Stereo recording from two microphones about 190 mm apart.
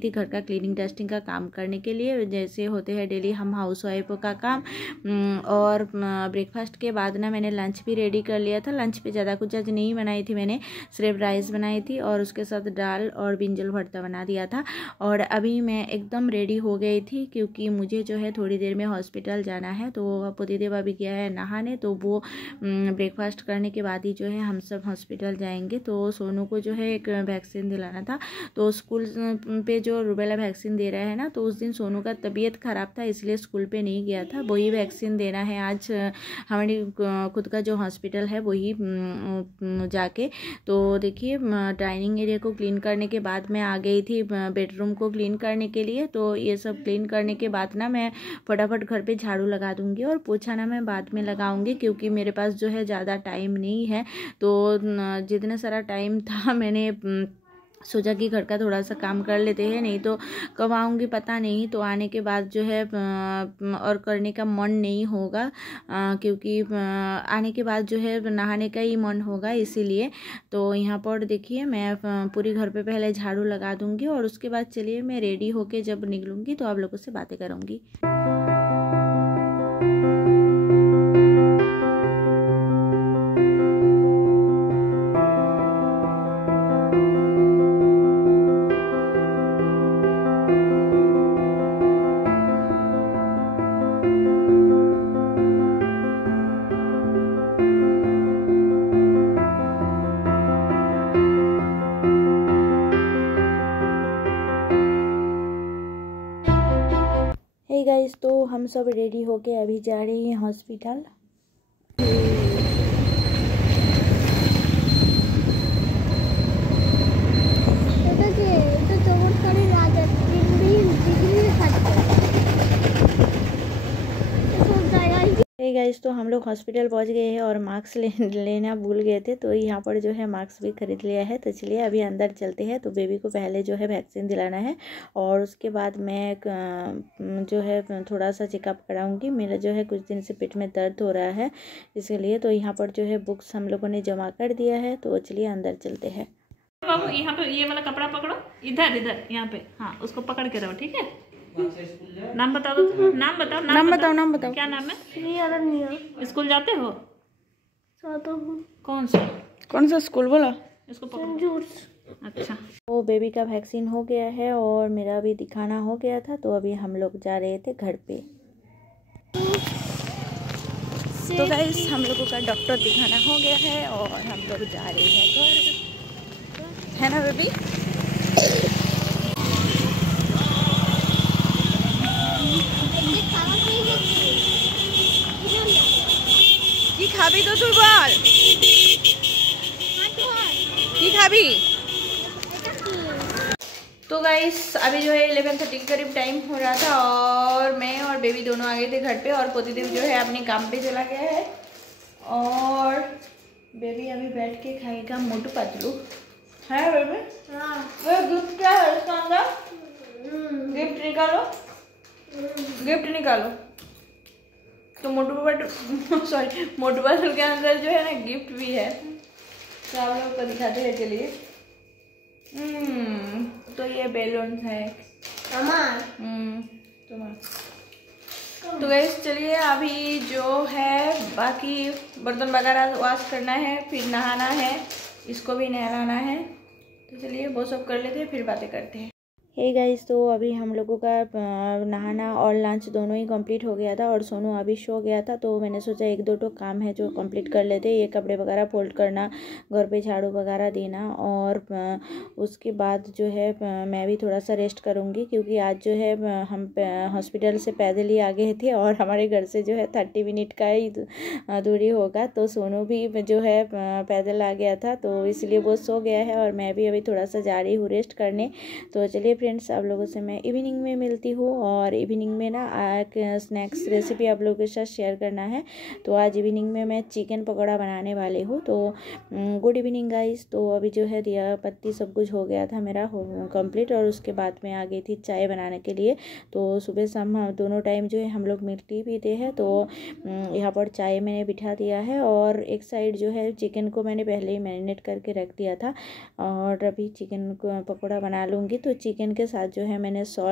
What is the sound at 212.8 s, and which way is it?
A woman's voice, 10° left (ahead or behind).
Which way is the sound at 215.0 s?
10° left (ahead or behind).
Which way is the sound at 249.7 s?
5° left (ahead or behind).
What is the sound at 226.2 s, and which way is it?
Speech, 10° left (ahead or behind).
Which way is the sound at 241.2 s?
50° left (ahead or behind).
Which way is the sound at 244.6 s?
5° left (ahead or behind).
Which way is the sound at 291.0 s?
5° left (ahead or behind).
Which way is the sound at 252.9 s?
5° left (ahead or behind).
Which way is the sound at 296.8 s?
5° left (ahead or behind).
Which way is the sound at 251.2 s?
65° left (ahead or behind).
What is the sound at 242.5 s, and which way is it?
Speech, 5° left (ahead or behind).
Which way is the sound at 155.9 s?
10° right (ahead or behind).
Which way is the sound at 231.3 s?
10° left (ahead or behind).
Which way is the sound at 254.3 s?
5° left (ahead or behind).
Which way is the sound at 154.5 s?
Centre (ahead or behind).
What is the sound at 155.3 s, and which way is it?
A woman's voice, 15° left (ahead or behind).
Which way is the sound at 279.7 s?
5° left (ahead or behind).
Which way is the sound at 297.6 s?
65° left (ahead or behind).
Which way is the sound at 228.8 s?
5° left (ahead or behind).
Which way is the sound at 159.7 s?
20° left (ahead or behind).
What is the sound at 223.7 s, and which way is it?
A woman's voice, 10° left (ahead or behind).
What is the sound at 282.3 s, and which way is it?
Speech, 55° left (ahead or behind).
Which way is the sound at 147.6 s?
5° right (ahead or behind).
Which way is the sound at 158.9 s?
25° right (ahead or behind).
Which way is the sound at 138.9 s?
5° right (ahead or behind).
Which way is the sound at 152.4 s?
10° left (ahead or behind).